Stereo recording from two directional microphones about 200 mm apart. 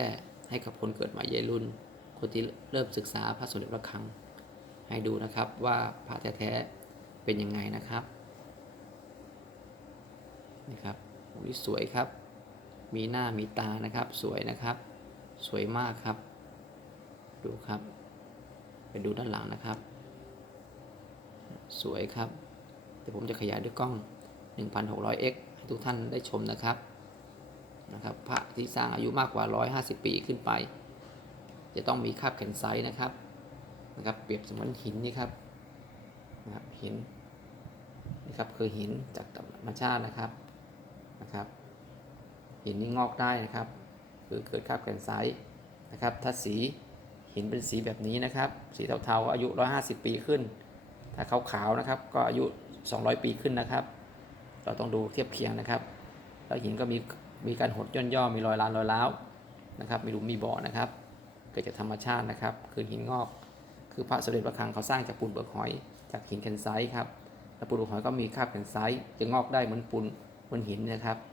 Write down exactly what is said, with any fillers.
ให้กับคนเกิดใหม่วัยรุ่นคนที่เริ่มศึกษาพระสมเด็จพระคลังให้ดูนะครับว่าพระแท้ๆเป็นยังไงนะครับนี่ครับองค์นี้สวยครับมีหน้ามีตานะครับสวยนะครับสวยมากครับดูครับไปดูด้านหลังนะครับสวยครับเดี๋ยวผมจะขยายด้วยกล้อง หนึ่งพันหกร้อยเอ็กซ์ ให้ทุกท่านได้ชมนะครับนะครับพระที่สร้างอายุมากกว่าหนึ่งร้อยห้าสิบปีขึ้นไปจะต้องมีคราบแคนไซต์นะครับนะครับเปรียบเสมือนหินนี่ครับนะครับหินนี่ครับคือหินจากธรรมชาตินะครับนะครับหินนี่งอกได้นะครับคือเกิดคราบแคนไซต์นะครับถ้าสีหินเป็นสีแบบนี้นะครับสีเทาๆอายุหนึ่งร้อยห้าสิบปีขึ้นถ้าขาวๆนะครับก็อายุสองร้อยปีขึ้นนะครับเราต้องดูเทียบเคียงนะครับแล้วหินก็มีมีการหดย่นย่อมีรอยลานรอยร้าวนะครับมีหลุมมีบ่อนะครับเกิดจากธรรมชาตินะครับคือหินงอกคือพระสมเด็จพระคลังเขาสร้างจากปูนเปลือกหอยจากหินแคนไซต์ครับแล้วปูนเปลือกหอยก็มีคราบแคนไซต์จะงอกได้เหมือนปูนเหมือนหินนะครับ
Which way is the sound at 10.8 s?
25° right (ahead or behind).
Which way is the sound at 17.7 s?
25° right (ahead or behind).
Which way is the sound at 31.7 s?
25° right (ahead or behind).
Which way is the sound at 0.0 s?
25° right (ahead or behind).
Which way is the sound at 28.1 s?
25° right (ahead or behind).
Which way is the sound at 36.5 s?
20° right (ahead or behind).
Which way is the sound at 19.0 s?
25° right (ahead or behind).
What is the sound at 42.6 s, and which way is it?
Speech, 15° right (ahead or behind).